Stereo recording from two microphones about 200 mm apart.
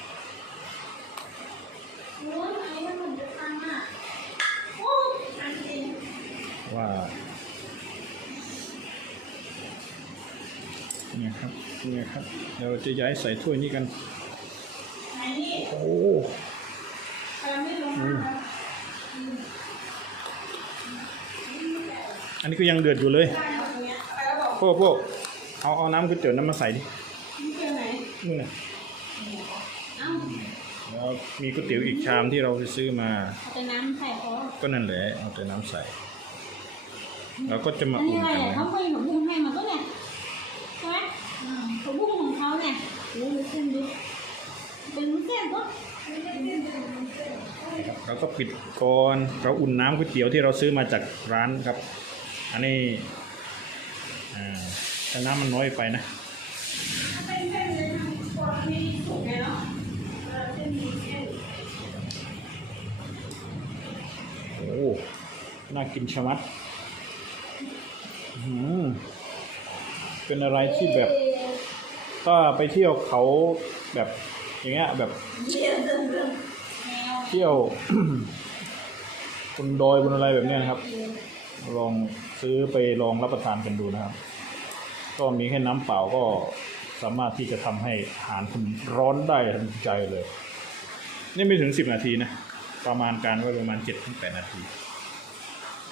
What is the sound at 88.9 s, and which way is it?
Speech, 25° right (ahead or behind).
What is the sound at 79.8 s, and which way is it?
Speech, 20° right (ahead or behind).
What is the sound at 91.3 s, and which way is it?
Speech, 40° right (ahead or behind).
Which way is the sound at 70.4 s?
30° right (ahead or behind).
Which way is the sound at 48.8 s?
55° right (ahead or behind).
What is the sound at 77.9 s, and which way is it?
Beatboxing, 15° right (ahead or behind).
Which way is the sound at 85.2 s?
25° right (ahead or behind).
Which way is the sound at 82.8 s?
25° right (ahead or behind).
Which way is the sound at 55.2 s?
45° right (ahead or behind).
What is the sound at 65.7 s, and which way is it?
Speech, 30° right (ahead or behind).